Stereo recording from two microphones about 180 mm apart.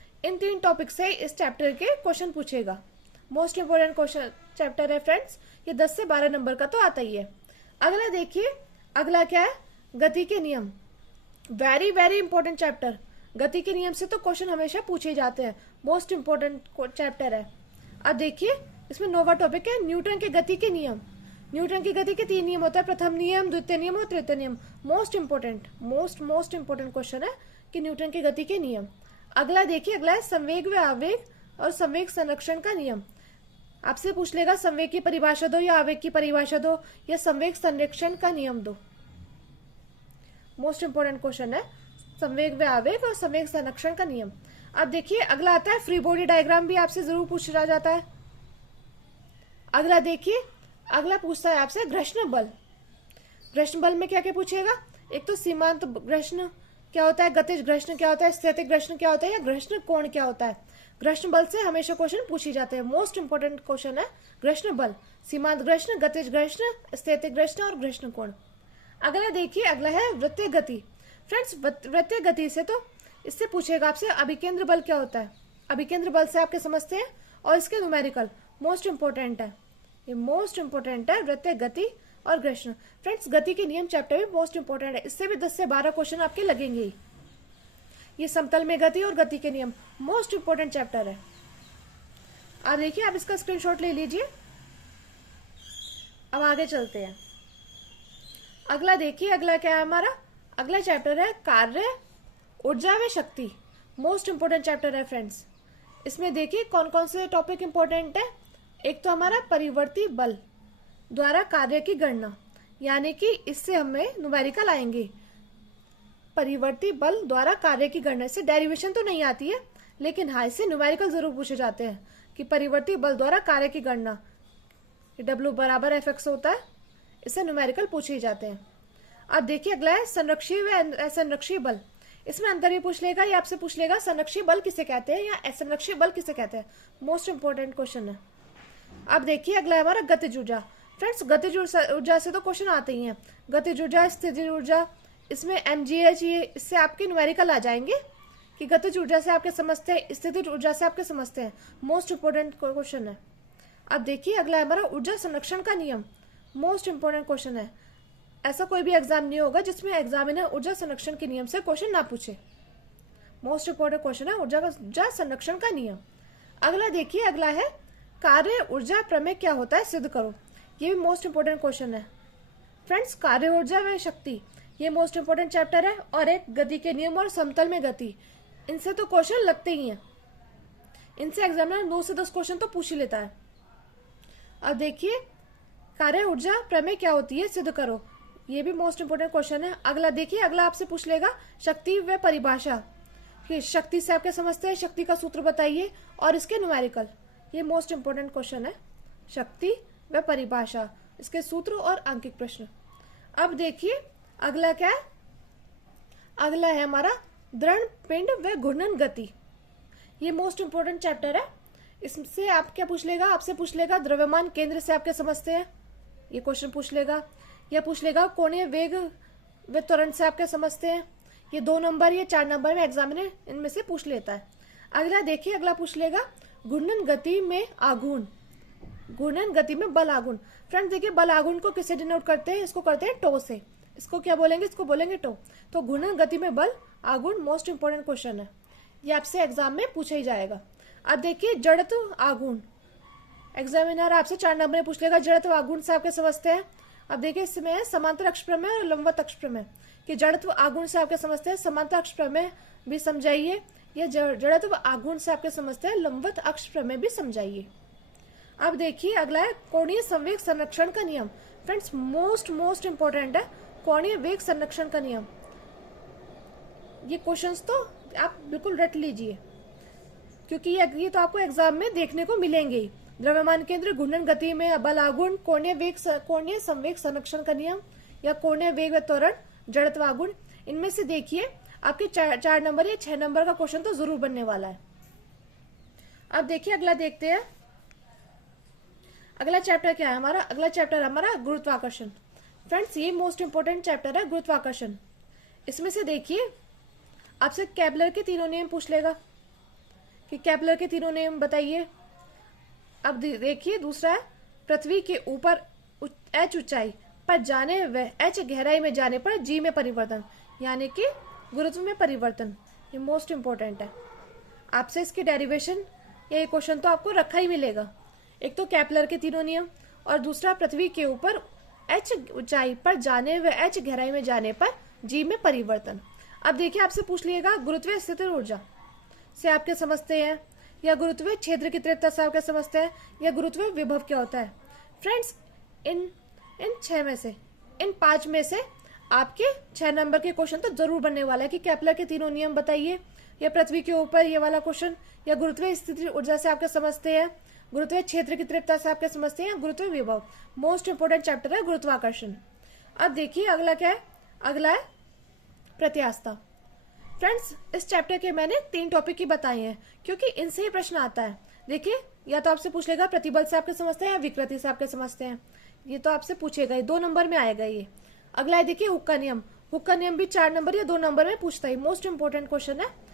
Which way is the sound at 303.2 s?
50° right (ahead or behind).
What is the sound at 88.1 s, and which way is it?
A woman's voice, 45° right (ahead or behind).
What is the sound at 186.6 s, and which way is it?
A woman's voice, 45° right (ahead or behind).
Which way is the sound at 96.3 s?
45° right (ahead or behind).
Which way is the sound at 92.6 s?
45° right (ahead or behind).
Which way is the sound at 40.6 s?
50° right (ahead or behind).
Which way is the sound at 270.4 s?
45° right (ahead or behind).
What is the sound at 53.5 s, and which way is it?
A woman's voice, 45° right (ahead or behind).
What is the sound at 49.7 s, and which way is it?
A woman's voice, 45° right (ahead or behind).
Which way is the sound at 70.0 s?
40° right (ahead or behind).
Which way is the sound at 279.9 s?
45° right (ahead or behind).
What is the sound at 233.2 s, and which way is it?
A woman's voice, 45° right (ahead or behind).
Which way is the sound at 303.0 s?
45° right (ahead or behind).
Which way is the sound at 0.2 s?
45° right (ahead or behind).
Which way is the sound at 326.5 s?
50° right (ahead or behind).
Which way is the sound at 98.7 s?
45° right (ahead or behind).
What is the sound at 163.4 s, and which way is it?
A woman's voice, 50° right (ahead or behind).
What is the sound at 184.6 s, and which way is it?
A woman's voice, 40° right (ahead or behind).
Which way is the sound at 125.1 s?
50° right (ahead or behind).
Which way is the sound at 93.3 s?
50° right (ahead or behind).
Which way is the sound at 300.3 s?
50° right (ahead or behind).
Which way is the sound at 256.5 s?
45° right (ahead or behind).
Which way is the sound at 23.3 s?
45° right (ahead or behind).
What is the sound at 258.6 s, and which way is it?
A woman's voice, 45° right (ahead or behind).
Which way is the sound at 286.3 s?
50° right (ahead or behind).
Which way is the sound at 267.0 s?
45° right (ahead or behind).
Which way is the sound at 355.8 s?
40° right (ahead or behind).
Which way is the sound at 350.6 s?
50° right (ahead or behind).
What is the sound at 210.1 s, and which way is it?
A woman's voice, 45° right (ahead or behind).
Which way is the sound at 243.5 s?
45° right (ahead or behind).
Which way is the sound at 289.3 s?
45° right (ahead or behind).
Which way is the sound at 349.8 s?
45° right (ahead or behind).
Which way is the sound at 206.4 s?
40° right (ahead or behind).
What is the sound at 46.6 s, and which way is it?
A woman's voice, 50° right (ahead or behind).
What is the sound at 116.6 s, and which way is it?
A woman's voice, 45° right (ahead or behind).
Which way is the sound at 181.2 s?
45° right (ahead or behind).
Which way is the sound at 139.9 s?
50° right (ahead or behind).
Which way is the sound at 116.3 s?
40° right (ahead or behind).